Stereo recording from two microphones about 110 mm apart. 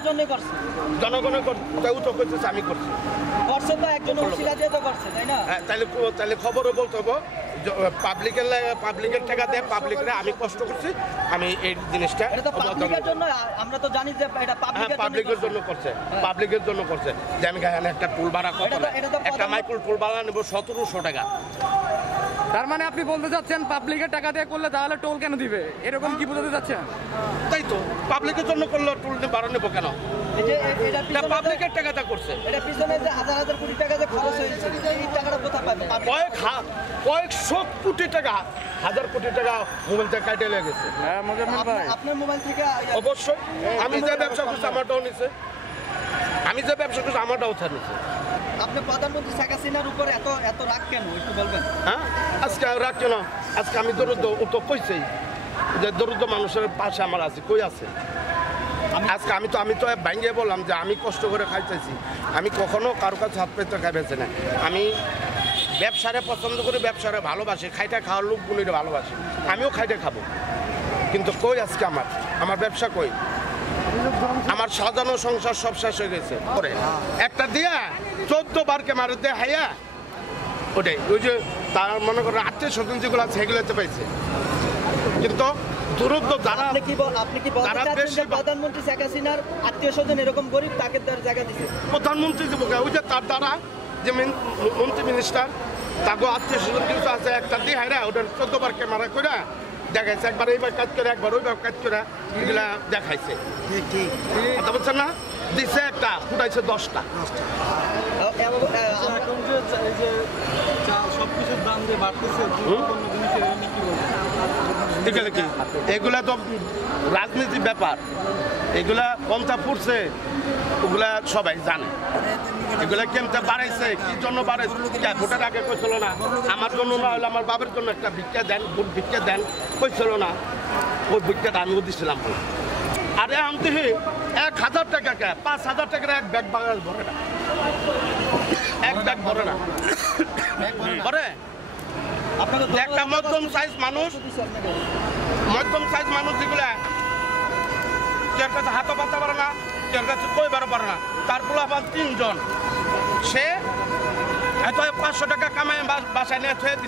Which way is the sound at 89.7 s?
40° left (ahead or behind).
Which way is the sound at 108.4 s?
40° left (ahead or behind).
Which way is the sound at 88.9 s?
40° left (ahead or behind).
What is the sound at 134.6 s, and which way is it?
Speech, 10° right (ahead or behind).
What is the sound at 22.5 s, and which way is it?
A man's voice, 10° right (ahead or behind).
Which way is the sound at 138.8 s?
Centre (ahead or behind).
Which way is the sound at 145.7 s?
5° right (ahead or behind).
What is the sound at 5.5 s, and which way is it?
A man's voice, centre (ahead or behind).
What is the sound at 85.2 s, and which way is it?
Speech, centre (ahead or behind).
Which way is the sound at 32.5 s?
30° left (ahead or behind).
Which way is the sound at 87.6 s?
Centre (ahead or behind).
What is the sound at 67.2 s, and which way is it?
Speech, 5° right (ahead or behind).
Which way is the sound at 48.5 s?
35° left (ahead or behind).